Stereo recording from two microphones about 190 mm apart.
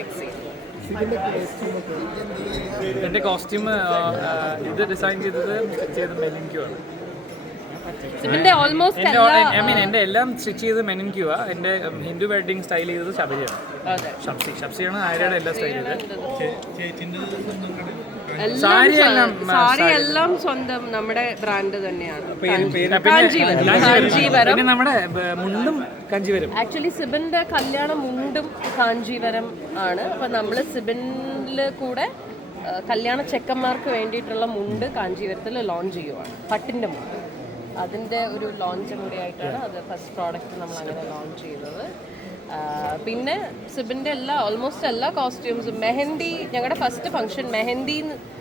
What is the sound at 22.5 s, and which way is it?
Speech, 50° left (ahead or behind).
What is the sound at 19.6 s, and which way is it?
A woman's voice, 5° left (ahead or behind).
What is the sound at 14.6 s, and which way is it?
Speech, 20° right (ahead or behind).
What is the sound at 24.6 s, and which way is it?
Speech, 15° right (ahead or behind).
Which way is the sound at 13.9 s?
35° right (ahead or behind).